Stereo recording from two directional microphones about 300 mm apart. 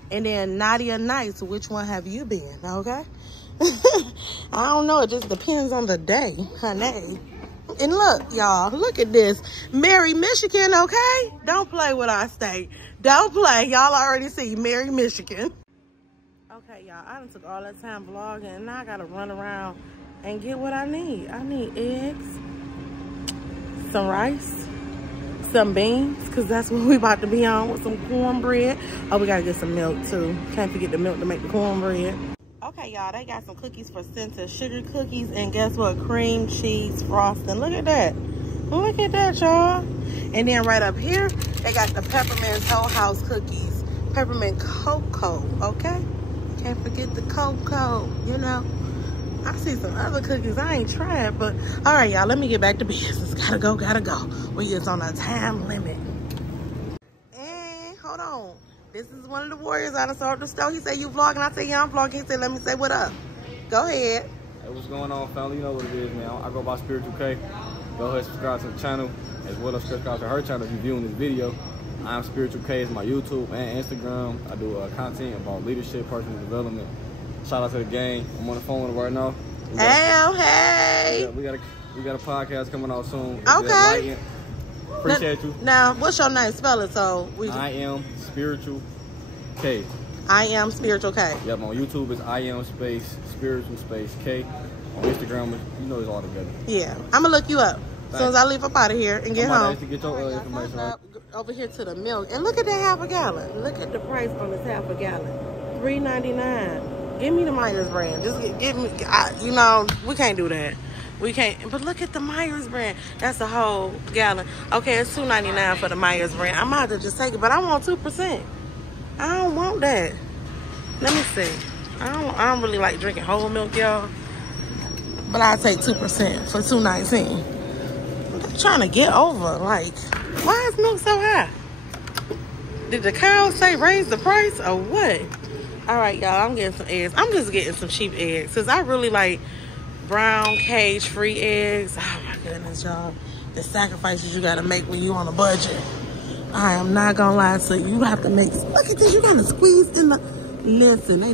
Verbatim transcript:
And then naughty or nice, which one have you been, okay? I don't know, it just depends on the day, honey. And look, y'all, look at this. Mary, Michigan, okay? Don't play with our state. Don't play. Y'all already see Mary, Michigan. Okay, y'all, I done took all that time vlogging, and now I gotta run around and get what I need. I need eggs, some rice, some beans, because that's what we about to be on, with some cornbread. Oh, we gotta get some milk, too. Can't forget the milk to make the cornbread. Okay, y'all, they got some cookies for Santa, sugar cookies, and guess what? Cream cheese frosting. Look at that. Look at that, y'all. And then right up here, they got the peppermint Toll House cookies. Peppermint cocoa, okay? Can't forget the cocoa, you know? I see some other cookies I ain't tried, but all right, y'all, let me get back to business. Gotta go, gotta go. We is on a time limit. And hold on. This is one of the warriors out of Salt the Stone. He said, you vlogging? I said, yeah, I'm vlogging. He said, let me say what up. Go ahead. Hey, what's going on, family? You know what it is, man. I go by Spiritual K. Go ahead and subscribe to the channel, as well as subscribe to her channel if you're viewing this video. I'm Spiritual K. It's my YouTube and Instagram. I do uh, content about leadership, personal development. Shout out to the gang. I'm on the phone with her right now. Got, hey. We got, we, got a, we got a podcast coming out soon. Okay. Appreciate now, you. Now, what's your name? Spell it so we I am Spiritual K. I am Spiritual K. Yep, on YouTube it's I am space Spiritual space K. On Instagram, you know it's all together. Yeah, I'm gonna look you up as soon as I leave up out of here and get home. To get your uh, information right. Over here to the milk, and look at that half a gallon. Look at the price on this half a gallon, three ninety-nine. Give me the Myers brand. Just give, give me. I, you know, we can't do that. We can't, but look at the Myers brand. That's a whole gallon. Okay, it's two ninety-nine for the Myers brand. I'm about to just take it, but I want two percent. I don't want that. Let me see. I don't, I don't really like drinking whole milk, y'all. But I'll take two percent for two nineteen. I'm trying to get over, like, why is milk so high? Did the cows say raise the price or what? All right, y'all, I'm getting some eggs. I'm just getting some cheap eggs because I really like brown cage-free eggs. Oh my goodness, y'all. The sacrifices you gotta make when you on a budget. I am not gonna lie to you. You have to make, look at this, you gotta squeeze in the, listen, they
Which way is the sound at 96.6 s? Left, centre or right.
Centre.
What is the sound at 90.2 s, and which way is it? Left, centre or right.
Speech, centre.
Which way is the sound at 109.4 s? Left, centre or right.
Centre.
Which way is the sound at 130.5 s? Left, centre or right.
Centre.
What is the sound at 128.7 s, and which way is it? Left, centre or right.
Speech, centre.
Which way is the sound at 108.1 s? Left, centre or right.
Centre.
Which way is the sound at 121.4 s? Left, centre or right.
Centre.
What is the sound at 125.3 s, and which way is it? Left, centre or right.
Speech, centre.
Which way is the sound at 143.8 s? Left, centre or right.
Centre.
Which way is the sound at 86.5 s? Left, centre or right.
Centre.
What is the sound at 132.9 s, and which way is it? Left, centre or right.
Speech, centre.